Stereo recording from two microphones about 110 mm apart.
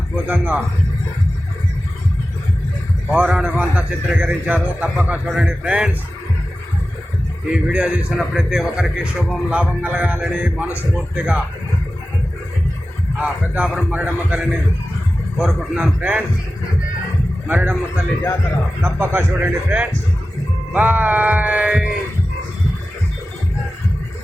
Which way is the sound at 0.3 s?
15° right (ahead or behind).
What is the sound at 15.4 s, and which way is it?
A man's voice, 5° right (ahead or behind).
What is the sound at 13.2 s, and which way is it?
Music, 15° right (ahead or behind).